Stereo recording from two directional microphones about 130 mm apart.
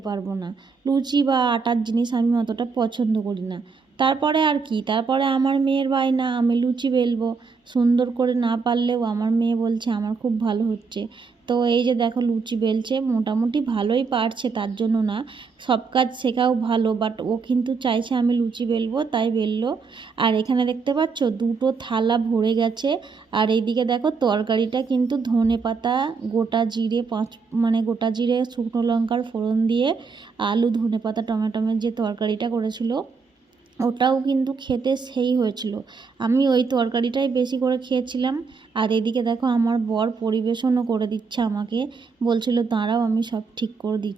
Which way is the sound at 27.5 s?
20° right (ahead or behind).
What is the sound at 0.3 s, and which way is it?
A woman's voice, 30° right (ahead or behind).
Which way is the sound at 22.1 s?
35° right (ahead or behind).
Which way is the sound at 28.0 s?
35° right (ahead or behind).